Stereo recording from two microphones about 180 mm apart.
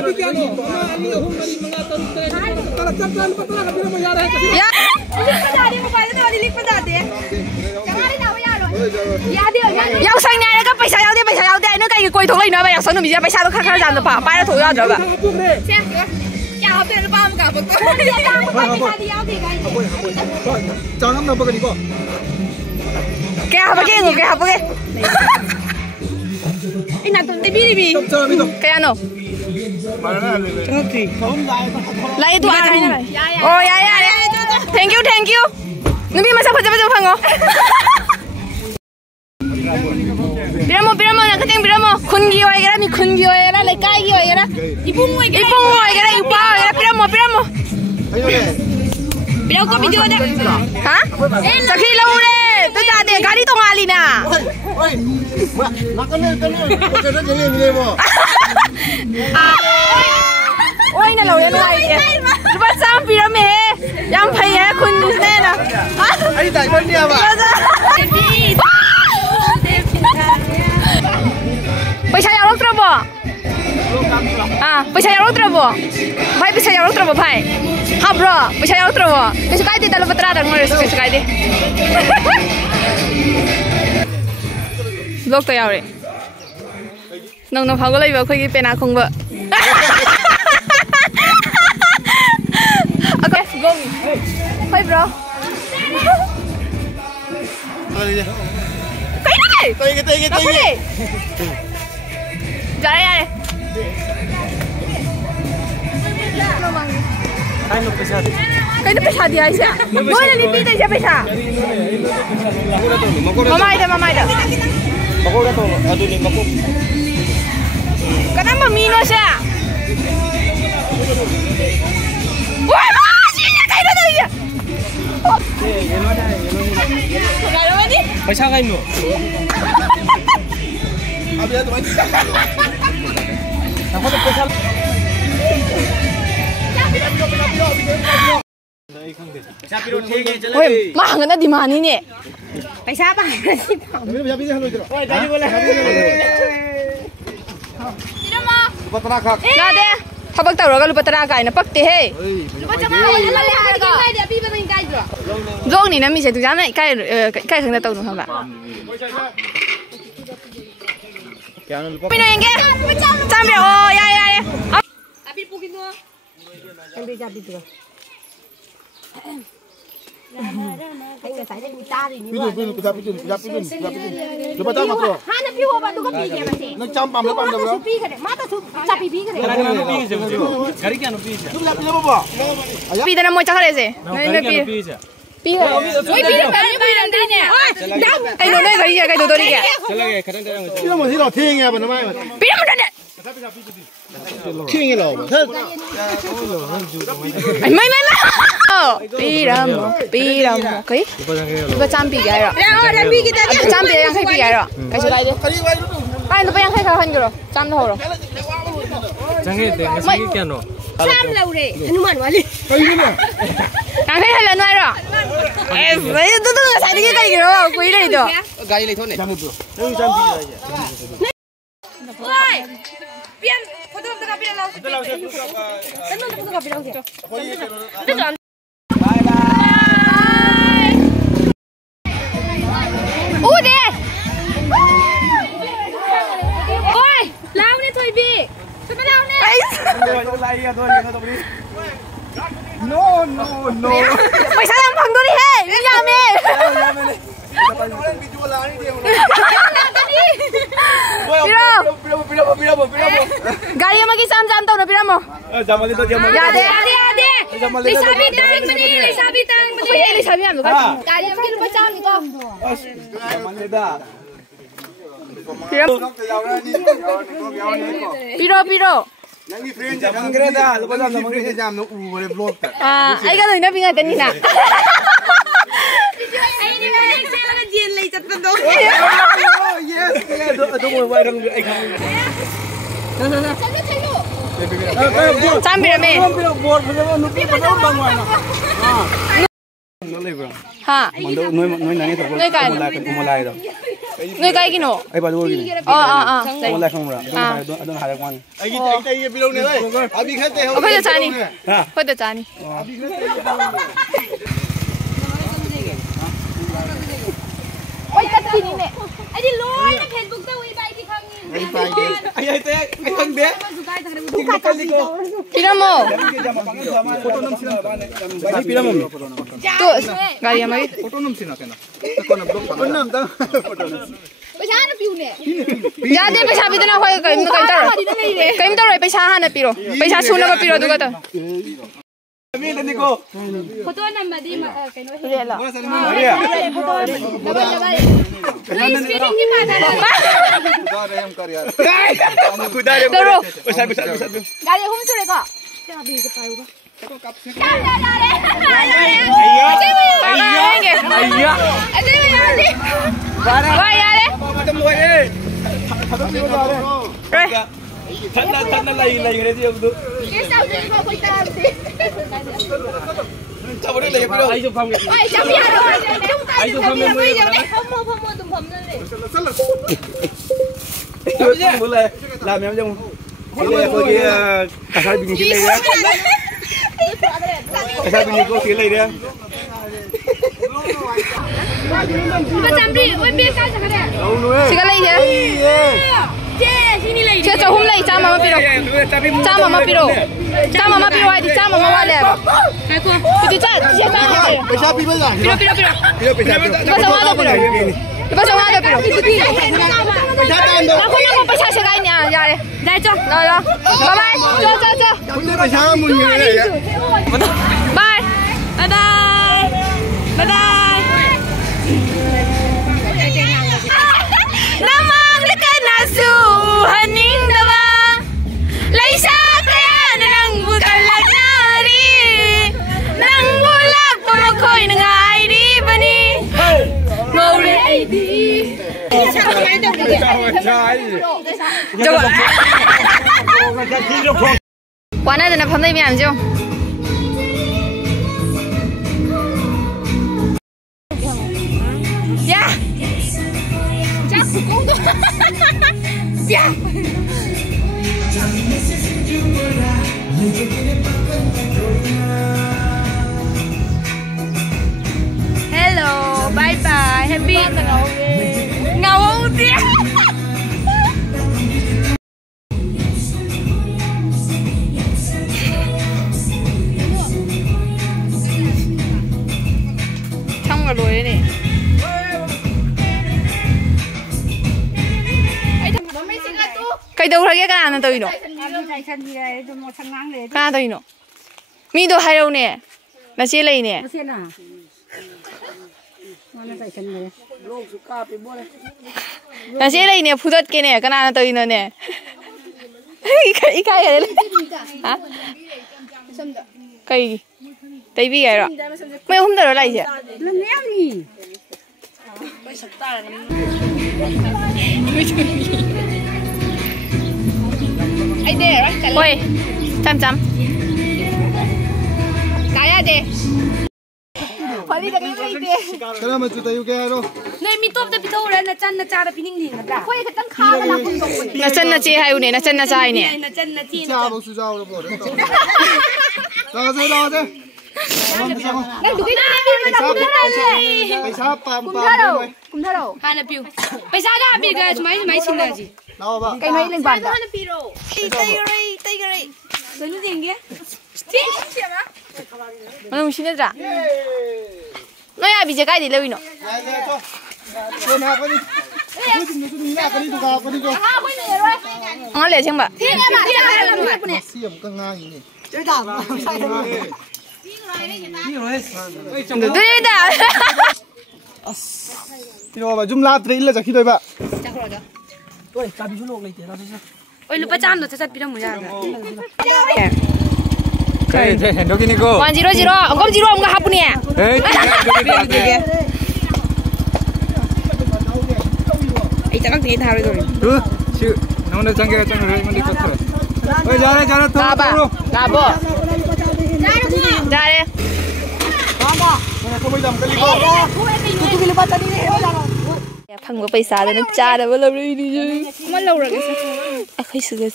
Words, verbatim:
याउसंग नायरगा पैसा याउदे पैसा याउदे न कई कोइ थोक लैन बा याउसंग नुमिजे पैसा तो खखरा जान पा पाइरा थोक याद्रबा छे क्या होते न पाम का बक पैसा दि याउदे गाइ चांगम न बगनि को क्या हबगे ngो क्या हबगे ina to bi bi kaya no lai tu ai na oh ya ya thank you thank you nubi masa phaja phaja phango biramo biramo na kateng biramo khungi oi gara mi khungi oi gara lai kai gi oi gara ipung oi gara ipung oi gara ipa oi gara biramo biramo biramo ko video da ha sakhi lau re tu ja de gari to ngali na oi na kan ne kan ne ko da jele mi le mo oi na lau ya ngai ke ba sam birame yam phai hai khun ne na ai dai ban dia ba पैसा यावरत्रबो हां पैसा यावरत्रबो भाई पैसा यावरत्रबो भाई हाब्रो पैसा यावरत्रबो पैसा काइदे तल पत्रा दंग मरेस पैसा काइदे ब्लॉग तो यावरे नंग न फागो लैबा खैगी पेना खुंगबो okay go hi bro Tay tay tay tay. Jare jare. Kai no paisa. Kai no paisa dia aisa. Moi na lipi dai ja paisa. Mama ida mama ida. Makora to adu ni makok. Kana mami no siya. Woi ma siya kai na dia. पैसा kai no अब यार तुम्हारी apa tu पैसा ओए मांगना दिमानी ने पैसा पांगना ओए दादी बोले इरमा पतरा खा ना दे थबक तौरगा लुपा तरा कायना पक्ते हे लुपा चंगा ओले ले हार गाय दे अभी बन गाय द्रो जोंग नि नमी से तु जाना काय काय खंगना तौनु हबा क्या न लुपा पिनो येंगे चांबे ओ या या अभी पुगिनो अंदे जा भी draw Anh phải lên người ta thì như vậy. Pidun, pidun, pidun, pidun, pidun, pidun. Coba tahu makro. Hana piu apa tu kan pi ke masih. Nak campam lepas dah bro. Pi ke deh. Mata tu capi pi ke deh. Kadang-kadang pi je bro. Kari kan pi je. Tu nak pi apa? Pi dah nak mau cakap je. Nak pi. Pi ke. Oi pi dah pi pi dah ni. Dah. Ai no dah kari ke tu tu ni ke. Salah ke kadang-kadang. Pi dah mesti dah thing ya apa nama. Pi dah mana dah. King lo. Ai mai mai mai. Pi dah mo, pi dah mo. Kau? Ibu campi ke ayah? Ya, pi kita ni. Campi yang kau pi ayah. Kau sudah ada. Kau itu yang kau kau hangiro. Cam dah horo. Jangan itu, masih kian lo. Cam lah ure. Numan wali. Kau ini mana? Kau kau halan mana ro? Eh, itu tu nggak saya dikit kali ro. Kau ini itu. Gaya le tu ni. Cam itu. Ini campi aja. Woi, pian foto foto kapi dah langsung. Dah langsung. Kenapa foto kapi langsung? Itu jangan. Bye bye. Udah. Oi, lau ni thôi bi. Siapa lau ni? Lau lagi ya tu, yang tu beri. No no no. Paisa dalam bang tu ni hey, ni jam ni. Orang video lah ni dia. Tadi. Piro. Piro piro piro piro. Gari yang lagi sam jam tahu na piro mo? Jam lagi tu jam lagi. Ya deh, ade ade. Lisabi tang meni, lisabi tang meni. Lisabi am tu kan. Gari yang lagi macam ni kau. Jam lagi dah. Piro piro. Yang ni friend jam angkre dah. Lepas jam angkre jam no u boleh block tak. Ah, ay kan ina pingat ni na. Ay ni mana saya nak jail lagi cepat tu. Yes, yes. Itu boleh viral ni. Ay kamu. Calo calo. Sambil ni. Board macam mana? Nupi macam bang mana? Ah. Nolai bro. Ha. Mando noi noi nani tu. Noi kai. Kumulai tu. Noi kai kino. Ay baru gini. Oh oh oh. Kumulai kamu bro. Adon adon hari kawan. Ay kita kita ini bilang ni lah. Abi kata. Apa tu cani? Apa tu cani? Abi kata. Oi, kat sini ni. Adi loy na Facebook tu. Pira mo? Pira mo? Tu, gari yang lagi. Foto nom sih nak kena. Kau nak blog foto nom dah. Foto nom. Pesa na piu ne. Jadi pesa itu nak kau kau kau tahu. Kau tahu pesa na piro. Pesa sunnah kau piro tu kata. Ambil ni ko. Foto nam badi kau no. Rela. Foto. Dapat dapat. Please feeding ni mana? Kuda reham kar yaar. Kuda reham. Pesa pesa pesa. Gari hum sure ko. क्या भी दिखाऊगा देखो कब से क्या जा रहे हैं भैया भैया अरे यार भाई यार तुम लोग ये खत्म नहीं हो रहे हैं ठंडा ठंडा लगी लगी रही थी अब तो कैसे उसे को कोई तरह से चबड़े लगे फिर आई जो फम गए आई जब यार आई जो फम गए फम फम तुम फम ना ले चल चल बोला ला मैं जाऊं Sila ko dia kasar bini sila dia. Kasar bini ko sila dia. Macam ni, oi biasa sahaja. Sila lagi dia. Je, sini lagi. Je, jauh lagi. Cak mama piro. Cak mama piro. Cak mama piro ada. Cak mama ada. Aku. Itu cak, siapa ada? Pesa piro lah. Piro piro piro. Piro pesa piro. Pesa mana piro? Pesa mana piro? Pesa tanda. Aku nak kau pesa sekali ni ah, ya. Dah jom, dah dah. Bye bye. Jom jom jom. Kita pesa munyi ya. Bye. Bye bye. Bye bye. Namang lekat nasu hening dawa. Laisa kaya nang bukan lagi. Nang bulak pemakoi nengai di bani. Mau le di. Warna dan apa ni biar jom. Ya, jatuh kongdo. Ya. Hello, bye bye, happy. Ngawang dia. Trong cả lối này. Cái đâu ra cái cái nào tôi nó? Cái tôi nó. Mi đồ hay đâu nè? Là xe lấy nè. Là xe lấy nè, phụ trách cái nè, cái nào tôi nó nè. Cái cái này. Hả? Cái tay bị cái rồi. Mấy hôm đó lại chứ? Ôi, chăm chăm. Cái gì đây? Phải đi cái gì đây? Cái nào mà chú tay cái đó? Này mi top để bị thâu rồi, na chân na cha để bị ninh ninh đó. Quay cái tăng khá là không đúng. Na chân na che hay u nè, na chân na cha nè. Na chân na che. Cha bao nhiêu rau đó bỏ đấy. Ra đây ra đây. Đang tụi cái này đi mà tụi cái này. Paisa pam pam rồi. Cùng thay rồi. Hai là piu. Paisa đã bị cái mấy mấy xin là gì? Cái mấy lên bàn đó. Tay cái tay cái. Rồi nó gì kia? Nó không xin ra. Nó ya bị cái gì lâu nó. Lên học đi. Nó lẻ xem bà. Xiêm cái ngang gì? Chơi đảo. Đây đã. Rồi bà zoom la три là chắc khi thôi bà. Chắc rồi đó. Ôi, cà bị xuống này thì nó sẽ. Ôi, lúc bắt nó sẽ sẽ bị nó mùi ra. Thế thế nó cái này cô. One zero zero, ông không zero ông có hấp nè. Ê, cái cái Ê, chắc cái thao rồi. Ừ, chứ, nó nó chẳng cái chẳng rồi, mình đi cất rồi. Ôi, ra đây, ra đây, thôi. Ba, ba, ba. Ra đây. Phăng vào पैसा để nó cha để vào lâu đi đi chứ. Mất lâu rồi cái sao? À, khơi sự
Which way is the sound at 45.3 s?
5° left (ahead or behind).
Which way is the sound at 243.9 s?
65° right (ahead or behind).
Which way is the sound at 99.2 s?
10° right (ahead or behind).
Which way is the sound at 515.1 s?
40° right (ahead or behind).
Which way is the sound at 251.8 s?
30° right (ahead or behind).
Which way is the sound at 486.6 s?
70° left (ahead or behind).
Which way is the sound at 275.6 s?
15° right (ahead or behind).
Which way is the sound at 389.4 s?
35° left (ahead or behind).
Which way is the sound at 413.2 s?
60° left (ahead or behind).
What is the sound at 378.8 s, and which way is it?
Speech, 40° left (ahead or behind).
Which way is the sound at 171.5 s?
15° left (ahead or behind).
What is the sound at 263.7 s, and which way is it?
A man's voice, 20° right (ahead or behind).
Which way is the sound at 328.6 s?
20° left (ahead or behind).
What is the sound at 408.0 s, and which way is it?
Vehicle, 5° left (ahead or behind).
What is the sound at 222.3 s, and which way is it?
Run, 20° left (ahead or behind).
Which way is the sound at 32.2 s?
35° left (ahead or behind).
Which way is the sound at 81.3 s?
55° left (ahead or behind).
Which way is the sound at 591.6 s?
15° left (ahead or behind).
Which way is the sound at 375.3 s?
65° left (ahead or behind).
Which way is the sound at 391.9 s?
20° left (ahead or behind).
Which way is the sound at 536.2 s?
Centre (ahead or behind).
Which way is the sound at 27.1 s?
75° left (ahead or behind).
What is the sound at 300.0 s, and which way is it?
Speech, 55° left (ahead or behind).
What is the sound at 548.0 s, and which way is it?
Speech, 60° left (ahead or behind).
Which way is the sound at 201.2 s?
35° left (ahead or behind).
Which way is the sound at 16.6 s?
70° left (ahead or behind).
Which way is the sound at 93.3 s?
10° right (ahead or behind).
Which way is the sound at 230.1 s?
20° left (ahead or behind).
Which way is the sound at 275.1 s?
Centre (ahead or behind).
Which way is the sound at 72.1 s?
15° left (ahead or behind).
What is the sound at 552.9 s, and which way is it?
A child's voice, 45° right (ahead or behind).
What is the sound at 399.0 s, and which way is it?
Speech, 60° left (ahead or behind).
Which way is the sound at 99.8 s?
45° left (ahead or behind).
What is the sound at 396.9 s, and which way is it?
Speech, 30° left (ahead or behind).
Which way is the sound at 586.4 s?
60° right (ahead or behind).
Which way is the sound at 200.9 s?
15° left (ahead or behind).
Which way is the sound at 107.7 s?
15° left (ahead or behind).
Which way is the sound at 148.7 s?
15° left (ahead or behind).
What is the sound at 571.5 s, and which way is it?
Speech, 35° left (ahead or behind).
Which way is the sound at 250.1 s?
60° right (ahead or behind).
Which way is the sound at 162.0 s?
Centre (ahead or behind).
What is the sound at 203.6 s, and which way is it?
A man's voice, 20° left (ahead or behind).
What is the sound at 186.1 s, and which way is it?
A woman's voice, 55° left (ahead or behind).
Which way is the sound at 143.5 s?
60° left (ahead or behind).